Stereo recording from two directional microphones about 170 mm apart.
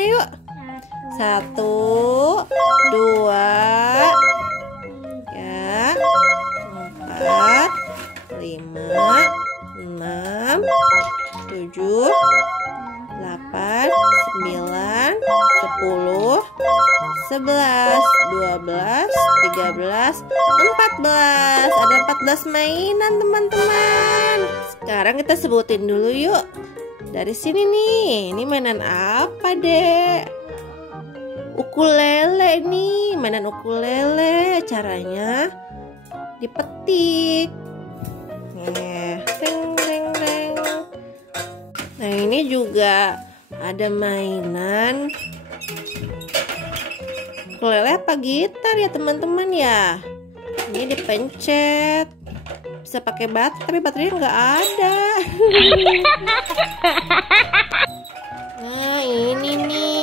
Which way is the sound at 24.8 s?
45° left (ahead or behind).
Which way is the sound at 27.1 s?
45° left (ahead or behind).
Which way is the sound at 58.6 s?
35° left (ahead or behind).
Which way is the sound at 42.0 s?
45° left (ahead or behind).